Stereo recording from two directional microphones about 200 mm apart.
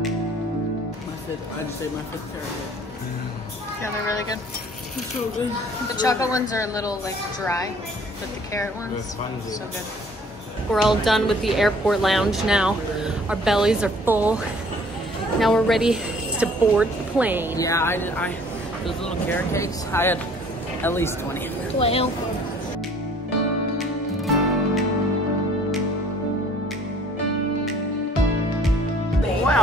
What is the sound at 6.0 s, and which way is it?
Speech, 15° left (ahead or behind).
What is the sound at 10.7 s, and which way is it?
A woman's voice, centre (ahead or behind).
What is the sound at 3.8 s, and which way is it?
Speech, 15° left (ahead or behind).